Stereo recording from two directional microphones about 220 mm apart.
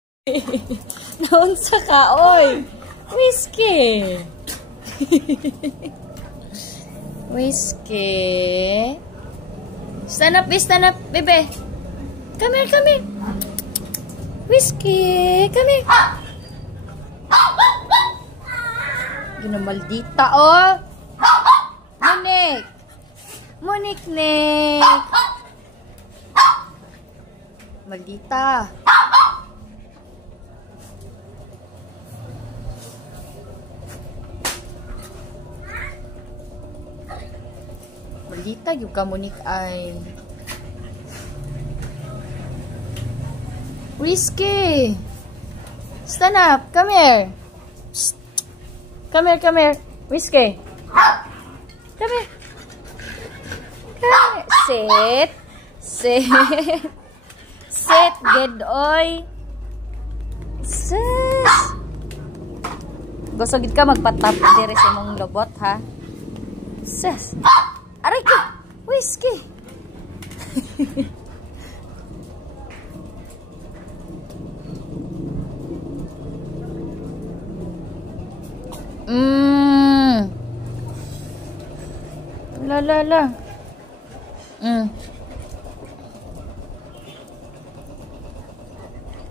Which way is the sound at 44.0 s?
15° left (ahead or behind).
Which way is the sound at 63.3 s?
10° left (ahead or behind).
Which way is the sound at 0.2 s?
20° left (ahead or behind).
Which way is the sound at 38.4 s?
15° left (ahead or behind).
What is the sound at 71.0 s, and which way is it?
Speech, 15° left (ahead or behind).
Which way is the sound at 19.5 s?
15° left (ahead or behind).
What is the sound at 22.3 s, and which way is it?
Dog, 15° left (ahead or behind).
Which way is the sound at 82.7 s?
5° left (ahead or behind).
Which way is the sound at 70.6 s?
15° left (ahead or behind).